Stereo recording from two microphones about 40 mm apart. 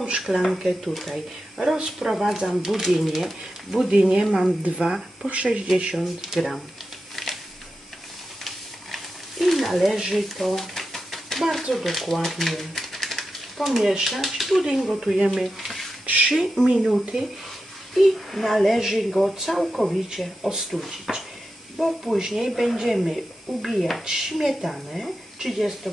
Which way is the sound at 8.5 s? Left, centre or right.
Centre.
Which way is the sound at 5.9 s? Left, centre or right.
Centre.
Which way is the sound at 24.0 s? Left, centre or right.
Centre.